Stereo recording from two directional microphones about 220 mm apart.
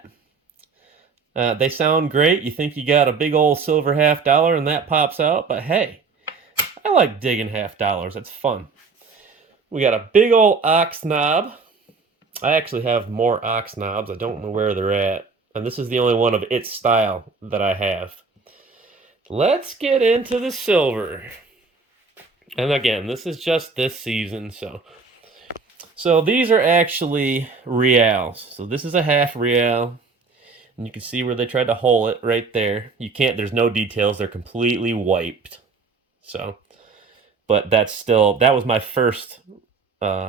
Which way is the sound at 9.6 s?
35° right (ahead or behind).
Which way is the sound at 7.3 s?
35° right (ahead or behind).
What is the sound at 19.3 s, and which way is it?
Speech, 30° right (ahead or behind).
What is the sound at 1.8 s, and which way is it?
Speech, 35° right (ahead or behind).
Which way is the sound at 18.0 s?
5° right (ahead or behind).